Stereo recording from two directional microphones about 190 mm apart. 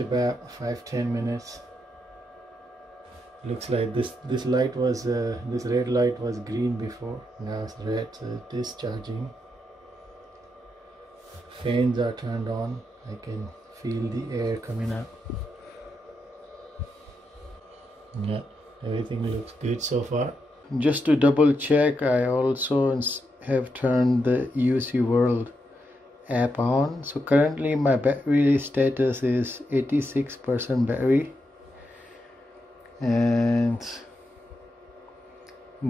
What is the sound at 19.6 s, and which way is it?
Speech, 40° right (ahead or behind).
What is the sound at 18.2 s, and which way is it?
A man's voice, 30° right (ahead or behind).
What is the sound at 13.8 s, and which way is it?
Speech, 15° right (ahead or behind).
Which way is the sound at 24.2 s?
10° right (ahead or behind).